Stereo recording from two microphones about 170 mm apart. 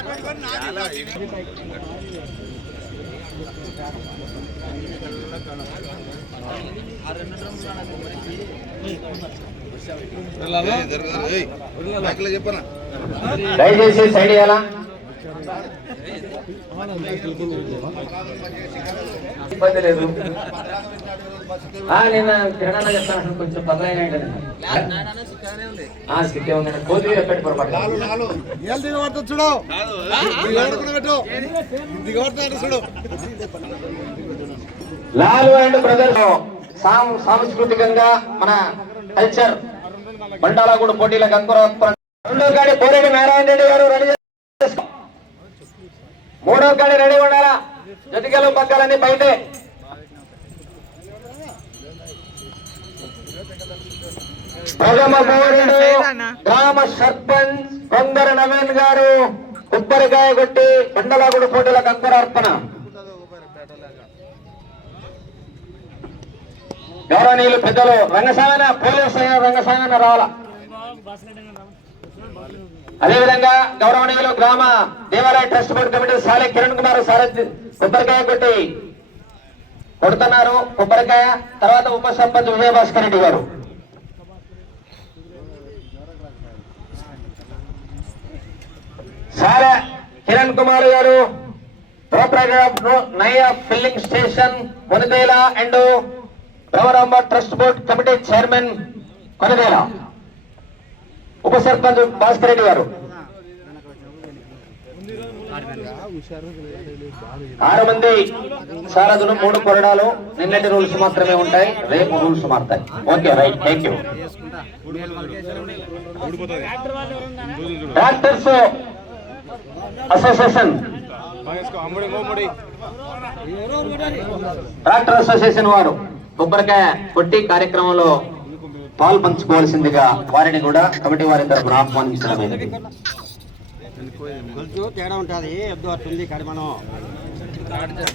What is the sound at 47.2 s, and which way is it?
A man's voice, 55° left (ahead or behind).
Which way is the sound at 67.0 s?
60° left (ahead or behind).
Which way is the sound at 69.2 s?
85° left.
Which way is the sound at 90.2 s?
60° left (ahead or behind).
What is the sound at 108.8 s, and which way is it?
A man's voice, 45° left (ahead or behind).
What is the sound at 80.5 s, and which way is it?
Speech, 45° left (ahead or behind).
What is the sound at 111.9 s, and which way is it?
A man's voice, 70° left (ahead or behind).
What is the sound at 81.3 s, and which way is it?
A man's voice, 90° left.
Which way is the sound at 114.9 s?
25° right (ahead or behind).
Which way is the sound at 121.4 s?
25° right (ahead or behind).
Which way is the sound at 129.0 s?
45° left (ahead or behind).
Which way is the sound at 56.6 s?
60° left (ahead or behind).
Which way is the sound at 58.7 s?
55° left (ahead or behind).